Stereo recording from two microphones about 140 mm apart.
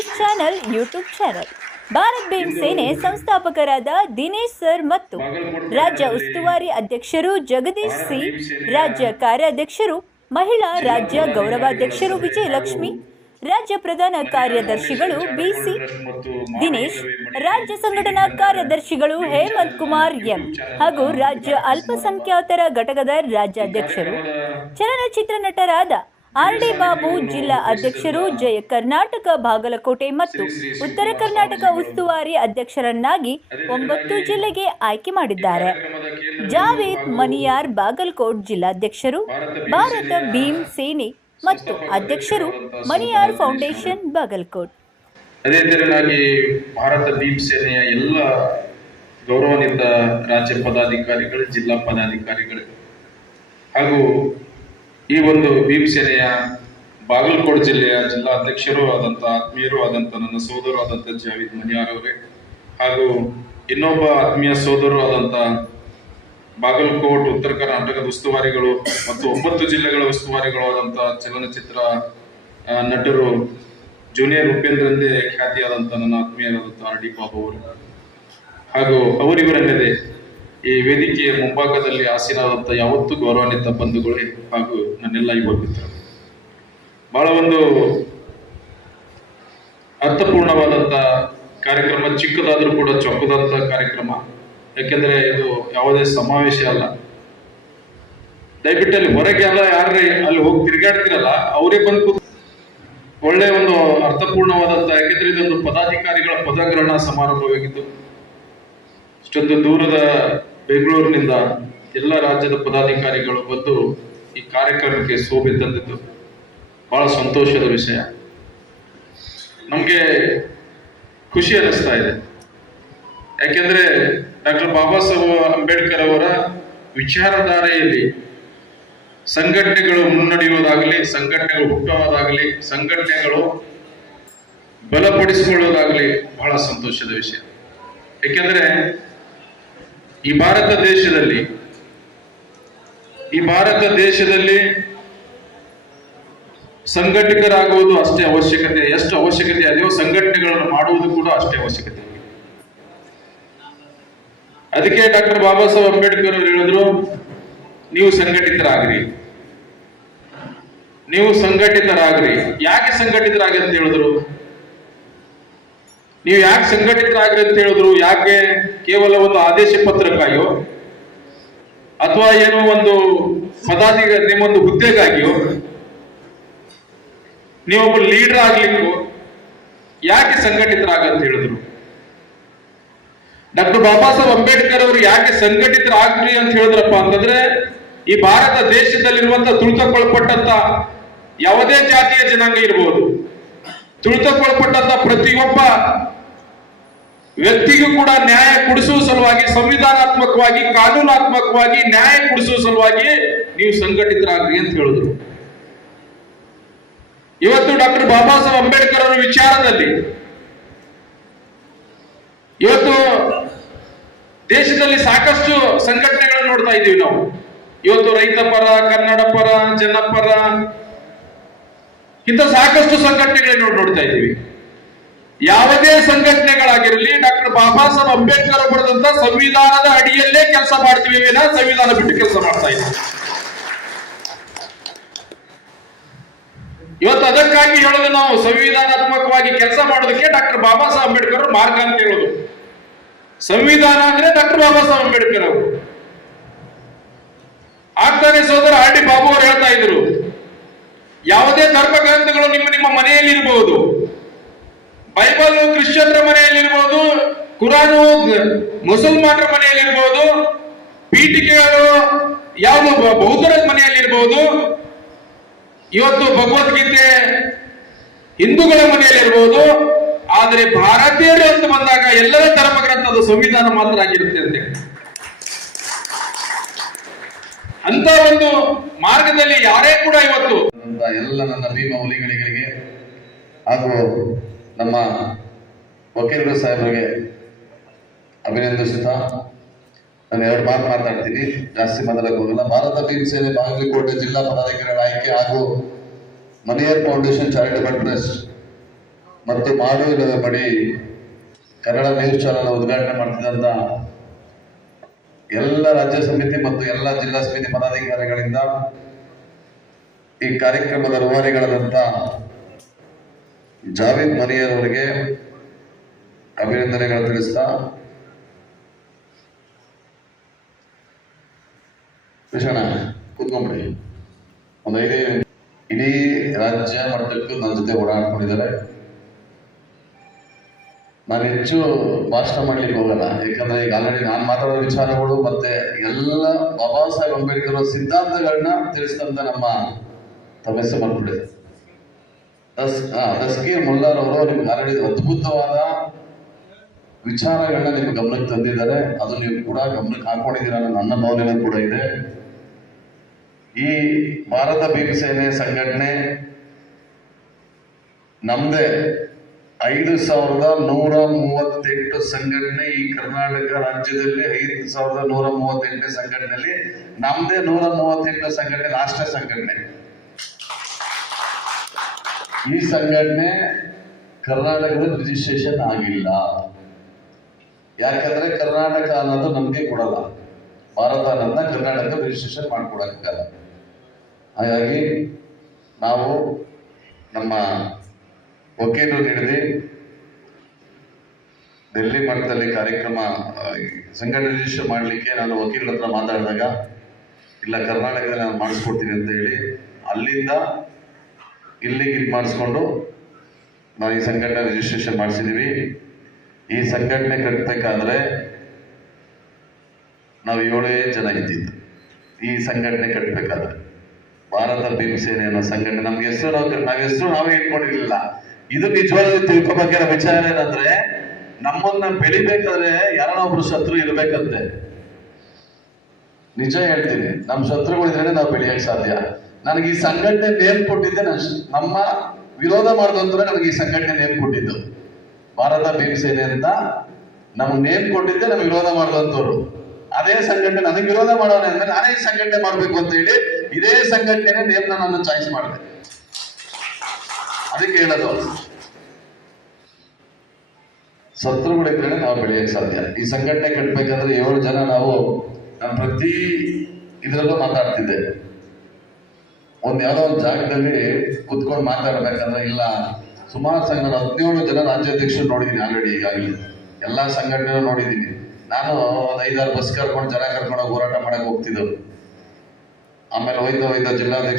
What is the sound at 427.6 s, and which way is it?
A man's voice, 25° left (ahead or behind).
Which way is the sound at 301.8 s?
35° left (ahead or behind).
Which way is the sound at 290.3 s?
40° left (ahead or behind).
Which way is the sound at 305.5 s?
35° left (ahead or behind).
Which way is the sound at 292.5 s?
35° left (ahead or behind).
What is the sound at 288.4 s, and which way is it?
A man's voice, 90° left.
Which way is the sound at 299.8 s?
35° left (ahead or behind).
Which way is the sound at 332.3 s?
35° left (ahead or behind).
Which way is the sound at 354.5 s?
50° left (ahead or behind).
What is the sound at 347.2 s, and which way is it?
A man's voice, 35° left (ahead or behind).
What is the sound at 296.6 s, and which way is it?
A man's voice, 35° left (ahead or behind).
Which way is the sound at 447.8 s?
30° left (ahead or behind).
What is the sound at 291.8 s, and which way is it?
A man's voice, 90° left.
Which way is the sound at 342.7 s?
35° left (ahead or behind).